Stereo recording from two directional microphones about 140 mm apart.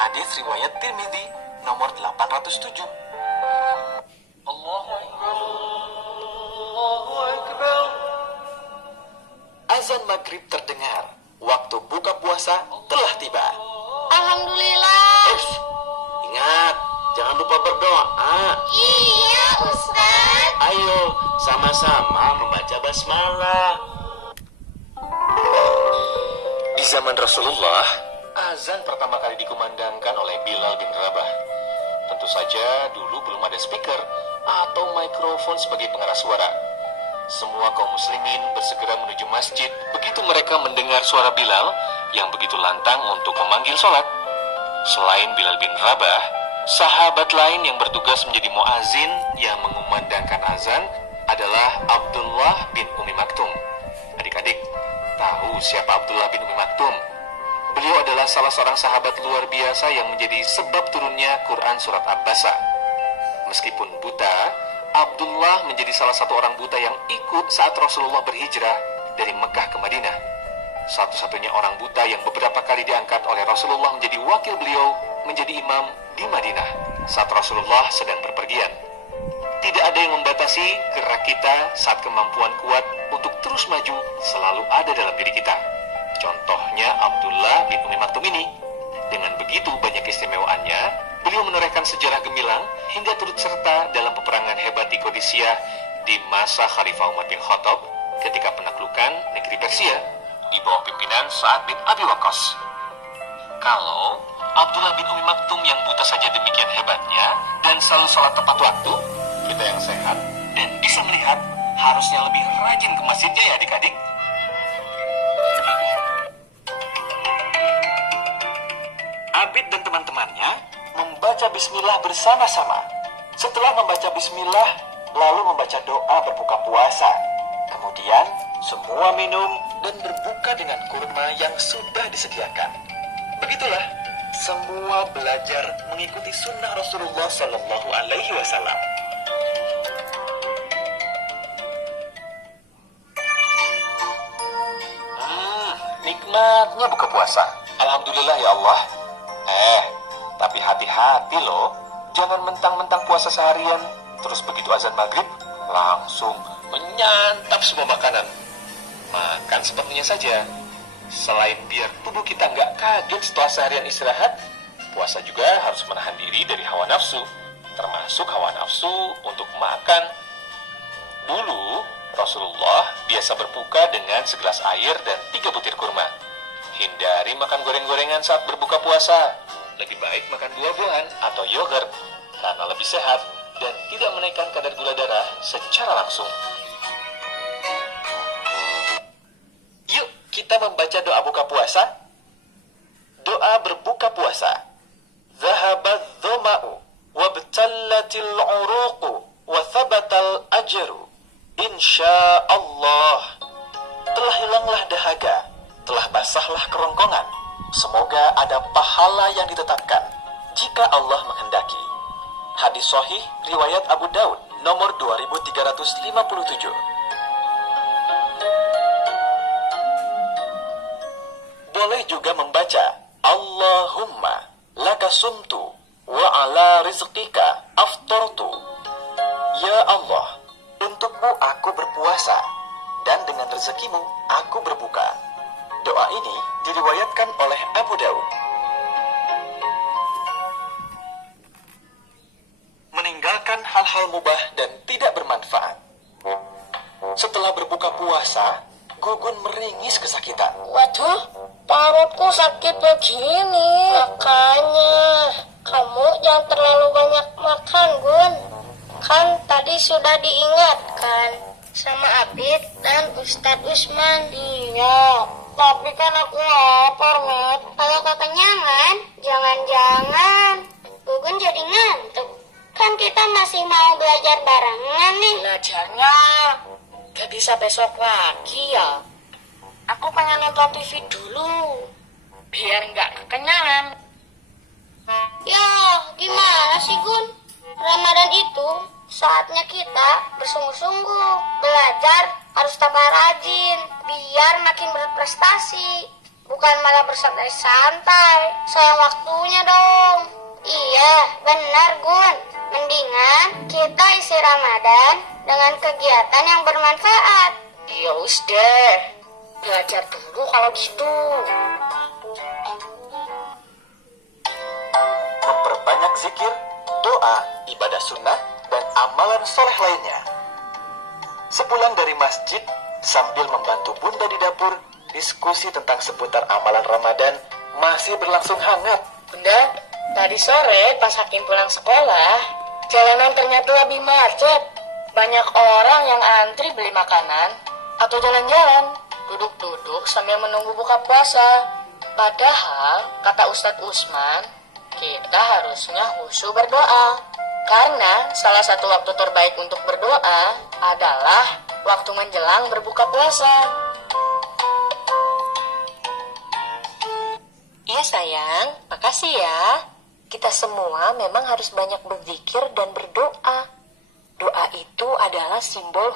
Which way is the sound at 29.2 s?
85° left.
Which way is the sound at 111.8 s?
35° left (ahead or behind).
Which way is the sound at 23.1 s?
45° left (ahead or behind).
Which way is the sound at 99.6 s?
55° left (ahead or behind).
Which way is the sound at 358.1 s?
30° left (ahead or behind).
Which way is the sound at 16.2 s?
65° left (ahead or behind).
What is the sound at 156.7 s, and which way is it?
Music, 35° left (ahead or behind).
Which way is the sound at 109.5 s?
65° left (ahead or behind).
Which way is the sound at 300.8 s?
30° left (ahead or behind).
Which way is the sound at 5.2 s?
75° left (ahead or behind).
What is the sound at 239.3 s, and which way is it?
Music, 40° left (ahead or behind).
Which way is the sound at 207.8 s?
35° left (ahead or behind).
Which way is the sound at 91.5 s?
50° left (ahead or behind).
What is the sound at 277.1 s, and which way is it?
A woman's voice, 50° left (ahead or behind).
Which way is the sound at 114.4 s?
70° left (ahead or behind).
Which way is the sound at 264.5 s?
30° left (ahead or behind).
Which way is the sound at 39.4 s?
75° left (ahead or behind).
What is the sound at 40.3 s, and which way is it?
Speech, 40° left (ahead or behind).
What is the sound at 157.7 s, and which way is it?
Speech, 45° left (ahead or behind).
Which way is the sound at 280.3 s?
45° left (ahead or behind).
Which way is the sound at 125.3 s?
45° left (ahead or behind).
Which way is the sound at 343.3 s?
35° left (ahead or behind).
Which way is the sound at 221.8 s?
45° left (ahead or behind).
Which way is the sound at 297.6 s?
30° left (ahead or behind).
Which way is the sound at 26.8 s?
20° left (ahead or behind).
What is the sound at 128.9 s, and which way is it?
Speech, 45° left (ahead or behind).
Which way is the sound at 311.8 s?
40° left (ahead or behind).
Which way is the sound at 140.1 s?
30° left (ahead or behind).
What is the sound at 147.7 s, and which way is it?
Music, 40° left (ahead or behind).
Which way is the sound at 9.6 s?
75° left (ahead or behind).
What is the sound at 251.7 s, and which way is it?
Speech, 35° left (ahead or behind).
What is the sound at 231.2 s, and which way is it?
Speech, 30° left (ahead or behind).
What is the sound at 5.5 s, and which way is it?
Chant, 50° left (ahead or behind).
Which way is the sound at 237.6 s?
40° left (ahead or behind).